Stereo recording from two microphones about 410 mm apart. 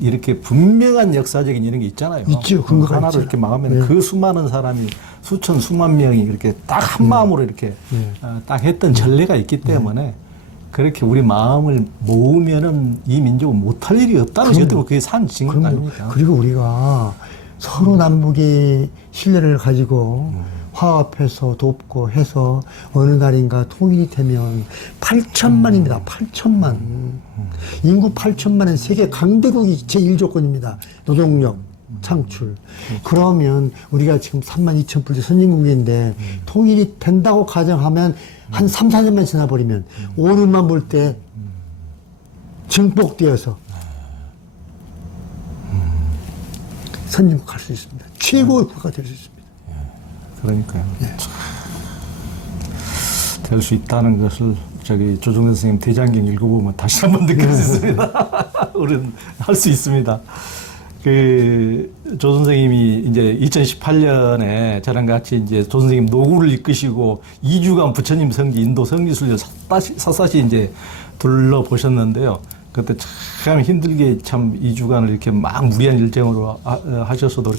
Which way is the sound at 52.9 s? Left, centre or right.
Right.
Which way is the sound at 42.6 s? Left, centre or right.
Left.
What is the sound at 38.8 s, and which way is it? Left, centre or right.
A man's voice, left.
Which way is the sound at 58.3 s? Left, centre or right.
Right.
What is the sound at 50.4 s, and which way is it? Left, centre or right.
Speech, right.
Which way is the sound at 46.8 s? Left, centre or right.
Left.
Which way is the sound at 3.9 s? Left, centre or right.
Right.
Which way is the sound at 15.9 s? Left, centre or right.
Left.